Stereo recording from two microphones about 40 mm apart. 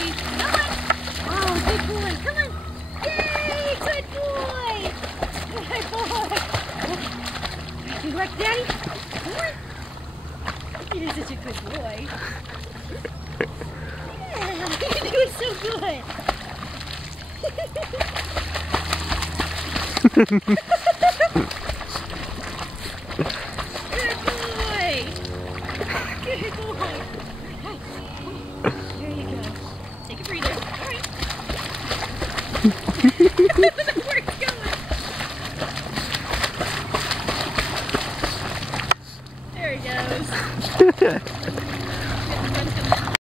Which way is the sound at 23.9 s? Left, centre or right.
Centre.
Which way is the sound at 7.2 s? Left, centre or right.
Centre.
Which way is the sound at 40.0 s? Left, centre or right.
Right.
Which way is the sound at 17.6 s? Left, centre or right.
Centre.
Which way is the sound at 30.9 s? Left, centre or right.
Right.